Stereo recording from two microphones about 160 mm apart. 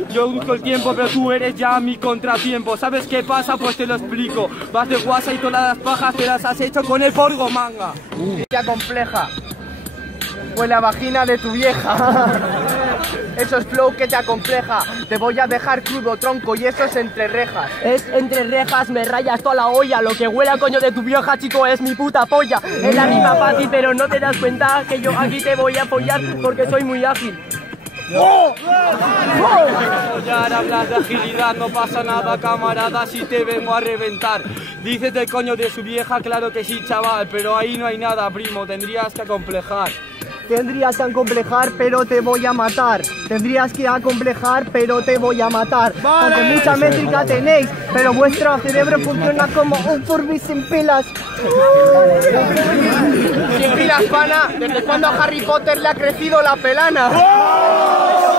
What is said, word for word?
Yo busco el tiempo, pero tú eres ya mi contratiempo. ¿Sabes qué pasa? Pues te lo explico. Vas de guasa y todas las pajas te las has hecho con el Forgo Manga. Uh. Ya compleja. Pues la vagina de tu vieja. Eso es flow que te acompleja. Te voy a dejar crudo, tronco, y eso es entre rejas. Es entre rejas, me rayas toda la olla. Lo que huele a coño de tu vieja, chico, es mi puta polla. Es la rima fácil, pero no te das cuenta que yo aquí te voy a apoyar porque soy muy ágil. ¡Oh! ¡Oh! Ya hablas de agilidad, no pasa nada, camarada, si te vengo a reventar. Dices del coño de su vieja, claro que sí, chaval, pero ahí no hay nada, primo, tendrías que acomplejar. Tendrías que acomplejar, pero te voy a matar. Tendrías que acomplejar, pero te voy a matar. Vale. Aunque mucha métrica tenéis, pero vuestro cerebro funciona como un Furby sin pilas. Sin pilas, pana. ¿Desde cuándo a Harry Potter le ha crecido la pelana?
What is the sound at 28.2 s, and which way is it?
Speech, 45° left (ahead or behind).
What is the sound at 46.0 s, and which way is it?
Speech, 35° right (ahead or behind).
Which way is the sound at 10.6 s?
10° right (ahead or behind).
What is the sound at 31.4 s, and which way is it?
Speech, centre (ahead or behind).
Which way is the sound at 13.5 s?
Centre (ahead or behind).